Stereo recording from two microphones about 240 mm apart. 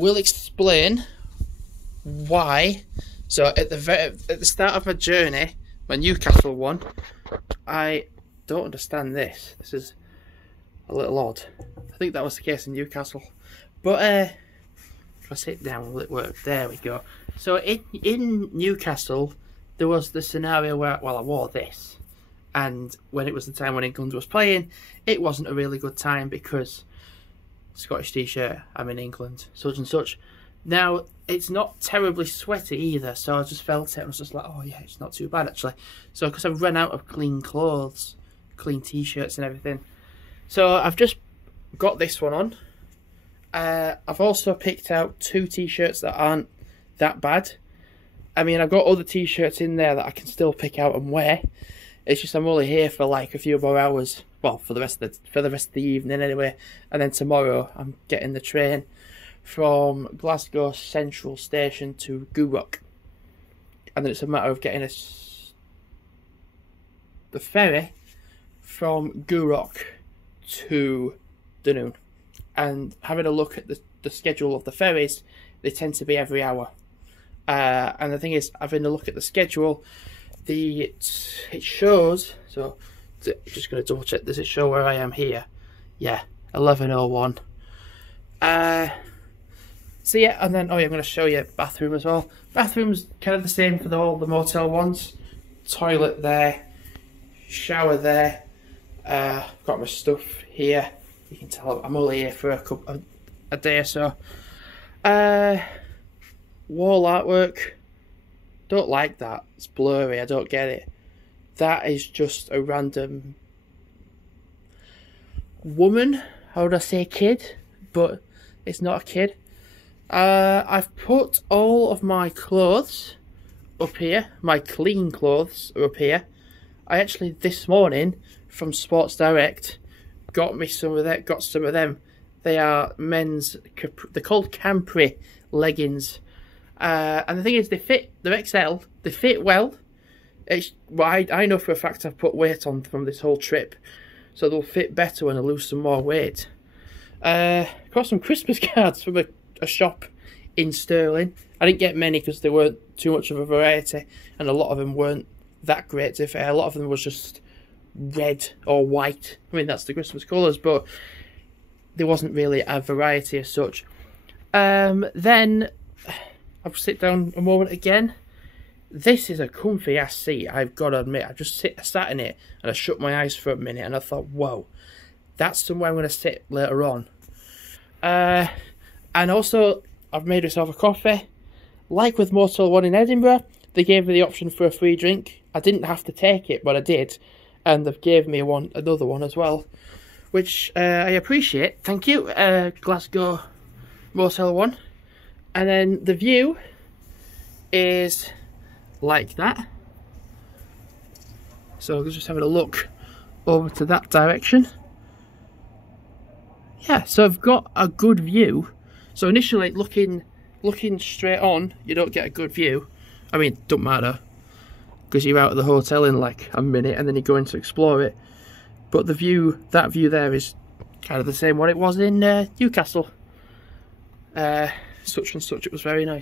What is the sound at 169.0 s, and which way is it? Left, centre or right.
Speech, centre.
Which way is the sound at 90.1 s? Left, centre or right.
Centre.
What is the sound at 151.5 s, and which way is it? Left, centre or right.
Speech, centre.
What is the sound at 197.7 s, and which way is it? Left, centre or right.
Speech, centre.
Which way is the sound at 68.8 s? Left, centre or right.
Centre.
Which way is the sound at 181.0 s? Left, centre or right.
Centre.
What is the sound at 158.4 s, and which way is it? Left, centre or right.
Speech, centre.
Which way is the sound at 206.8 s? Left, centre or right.
Centre.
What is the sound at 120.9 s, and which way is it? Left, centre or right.
Speech, left.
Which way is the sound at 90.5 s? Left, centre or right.
Centre.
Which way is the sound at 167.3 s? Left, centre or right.
Left.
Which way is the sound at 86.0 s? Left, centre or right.
Centre.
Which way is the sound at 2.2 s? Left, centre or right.
Centre.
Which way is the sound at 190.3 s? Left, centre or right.
Centre.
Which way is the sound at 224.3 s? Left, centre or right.
Centre.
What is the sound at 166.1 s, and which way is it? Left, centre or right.
Speech, centre.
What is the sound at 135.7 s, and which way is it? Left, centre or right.
Speech, centre.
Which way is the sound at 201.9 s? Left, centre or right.
Centre.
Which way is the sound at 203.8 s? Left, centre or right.
Centre.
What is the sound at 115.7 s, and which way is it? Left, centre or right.
Speech, centre.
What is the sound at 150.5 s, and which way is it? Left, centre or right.
Speech, centre.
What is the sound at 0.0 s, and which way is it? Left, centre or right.
Speech, centre.